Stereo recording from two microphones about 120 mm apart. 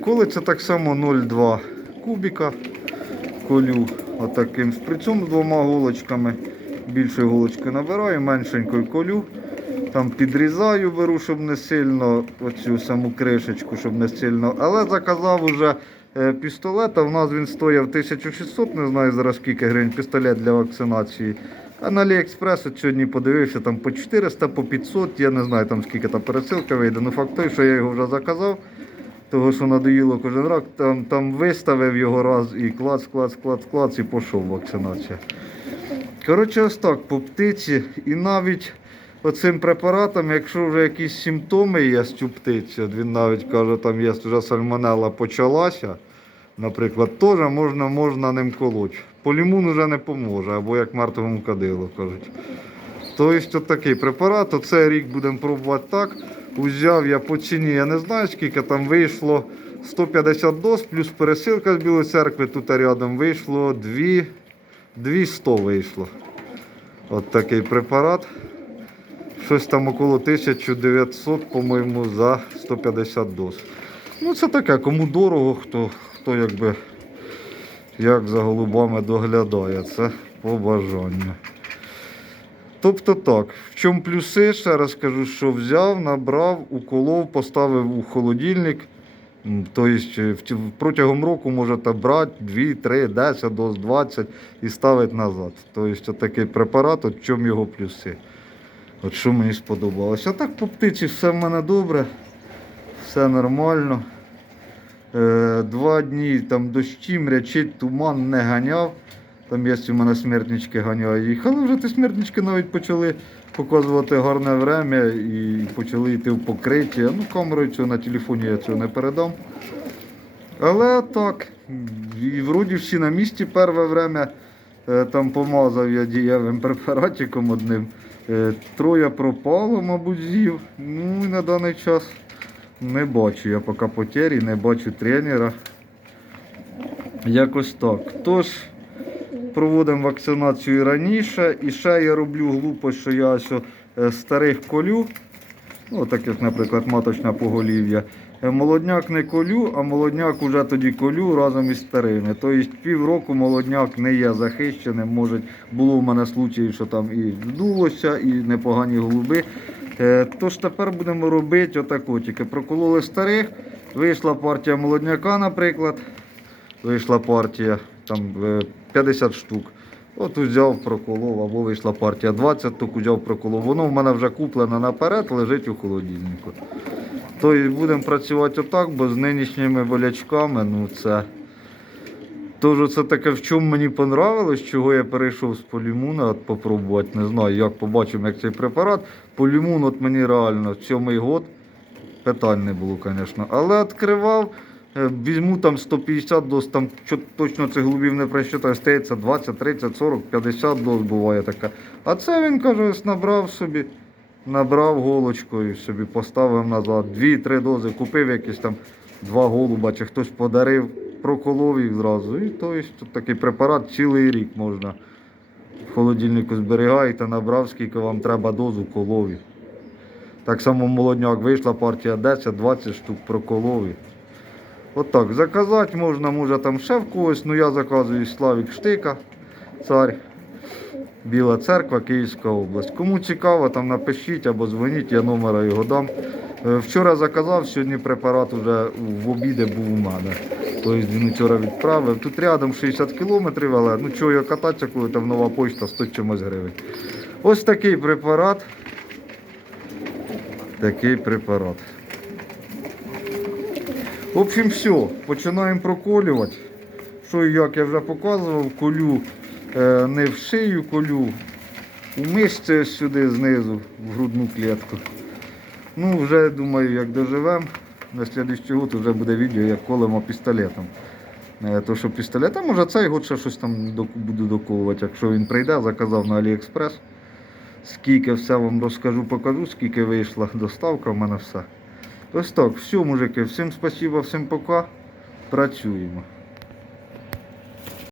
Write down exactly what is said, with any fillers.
Коли це так само нуль цілих два кубіка колю отаким шприцом з двома голочками. Більше голочки набираю, меншенькою колю. Там підрізаю, беру, щоб не сильно, оцю саму кришечку, щоб не сильно. Але заказав уже пістолета, в нас він стояв тисячу шістсот, не знаю зараз скільки гривень, пістолет для вакцинації. А на Аліекспрес от сьогодні подивився, там по чотириста, по п'ятсот, я не знаю там скільки там пересилка вийде. Ну факт той, що я його вже заказав, того що надоїло кожен раз, там, там виставив його раз і клац, клац, клац, клац і пішов вакцинація. Коротше, ось так, по птиці і навіть оцим препаратом, якщо вже якісь симптоми є у птиці, він навіть каже, там є вже сальмонелла почалася, наприклад, теж можна, можна ним колоть. Полімун вже не поможе, або як мертвому кадилу, кажуть. Тобто такий препарат, оцей рік будемо пробувати так. Узяв я по ціні, я не знаю скільки, там вийшло сто п'ятдесят доз, плюс пересилка з Білої Церкви, тут рядом вийшло двісті вийшло. От такий препарат. Щось там около тисяча дев'ятсот, по-моєму, за сто п'ятдесят доз. Ну це таке, кому дорого, хто, хто якби, як за голубами доглядає, це по бажанню. Тобто так, в чому плюси, ще раз кажу, що взяв, набрав, уколов, поставив у холодильник. Тобто протягом року можете брати дві, три, десять, доз, двадцять і ставити назад. Тобто такий препарат, от в чому його плюси. От що мені сподобалося. А так по птиці все в мене добре, все нормально. Е, два дні там дощі, мрячить, туман, не ганяв. Там є у мене смертнички ганяють їх. Але вже ті смертнички навіть почали показувати гарне время і почали йти в покриття. Ну, камерою цього на телефоні я цього не передам. Але так, і вроді всі на місці перше время. Там помазав я дієвим препаратиком одним. Троє пропало, мабуть, з'їв. Ну і на даний час не бачу я поки потері, не бачу тренера. Якось так. Тож, проводимо вакцинацію раніше. І ще я роблю глупость, що я ось старих колю. Ну, так як, наприклад, маточне поголів'я. Молодняк не колю, а молодняк уже тоді колю разом із старими. Тобто півроку молодняк не є захищеним. Може, було в мене случаї, що там і вдулося, і непогані голуби. Тож тепер будемо робити отако. Тільки прокололи старих, вийшла партія молодняка, наприклад. Вийшла партія там п'ятдесят штук. От взяв, проколов, або вийшла партія двадцять штук, взяв, проколов. Воно в мене вже куплено наперед, лежить у холодильнику. Тобто будемо працювати отак, бо з нинішніми болячками, ну це... Тож це таке, в чому мені понравилось, чого я перейшов з полімуна, от попробувати, не знаю, як побачимо, як цей препарат. Полімун от мені реально в сьомий год, питань не було, звісно. Але відкривав, візьму там сто п'ятдесят доз, там точно цих голубів не просчитаю, стається двадцять, тридцять, сорок, п'ятдесят доз буває таке. А це він, каже, ось набрав собі. Набрав голочкою, собі поставив назад, дві-три дози, купив якісь там два голуба, чи хтось подарив, проколов їх зразу. І тобто такий препарат цілий рік можна в холодильнику зберігаєте, набрав, скільки вам треба дозу колові. Так само молодняк, вийшла партія десять-двадцять штук проколові. От так, заказати можна, може там ще в когось, ну я заказую Славік Штика, Цар. Біла Церква, Київська область. Кому цікаво, там напишіть або дзвоніть, я номера його дам. Вчора заказав, сьогодні препарат вже в обіді був у мене. Тобто він вчора відправив. Тут рядом шістдесят кілометрів, але ну чого я кататися, коли там нова почта, сто чимось гривень. Ось такий препарат. Такий препарат. В общем, все, починаємо проколювати. Що і як я вже показував, колю не в шию, колю у мишці сюди знизу, в грудну клітку. Ну, вже, думаю, як доживемо, на наступний год вже буде відео, як колемо пістолетом. То, що пістолетом, може цей год ще щось там буду доколувати, якщо він прийде, заказав на Аліекспрес. Скільки все вам розкажу, покажу, скільки вийшла доставка, в мене все. Ось так, все, мужики, всім спасибо, всім пока, працюємо.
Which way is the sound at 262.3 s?
Centre (ahead or behind).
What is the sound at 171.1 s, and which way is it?
Speech, 20° right (ahead or behind).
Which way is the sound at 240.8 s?
5° left (ahead or behind).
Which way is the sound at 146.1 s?
15° left (ahead or behind).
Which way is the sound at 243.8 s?
5° left (ahead or behind).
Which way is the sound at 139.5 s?
20° left (ahead or behind).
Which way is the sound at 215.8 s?
10° left (ahead or behind).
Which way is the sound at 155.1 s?
10° left (ahead or behind).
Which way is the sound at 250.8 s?
15° left (ahead or behind).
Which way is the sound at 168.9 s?
10° left (ahead or behind).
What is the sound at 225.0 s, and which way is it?
Speech, 10° left (ahead or behind).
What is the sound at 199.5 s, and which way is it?
Speech, 10° left (ahead or behind).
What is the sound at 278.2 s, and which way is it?
Speech, 10° left (ahead or behind).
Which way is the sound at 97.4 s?
5° right (ahead or behind).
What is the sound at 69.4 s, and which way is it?
Speech, 5° right (ahead or behind).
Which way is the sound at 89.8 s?
Centre (ahead or behind).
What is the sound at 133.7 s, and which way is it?
Speech, 5° left (ahead or behind).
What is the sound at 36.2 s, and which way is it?
A man's voice, centre (ahead or behind).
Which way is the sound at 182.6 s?
10° left (ahead or behind).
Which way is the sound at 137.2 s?
5° left (ahead or behind).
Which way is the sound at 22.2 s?
Centre (ahead or behind).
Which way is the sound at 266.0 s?
Centre (ahead or behind).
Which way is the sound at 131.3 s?
10° left (ahead or behind).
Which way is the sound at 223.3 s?
5° right (ahead or behind).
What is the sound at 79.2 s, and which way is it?
Speech, 5° left (ahead or behind).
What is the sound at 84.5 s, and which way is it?
Speech, centre (ahead or behind).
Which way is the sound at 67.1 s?
Centre (ahead or behind).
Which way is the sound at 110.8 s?
10° left (ahead or behind).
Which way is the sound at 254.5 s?
10° left (ahead or behind).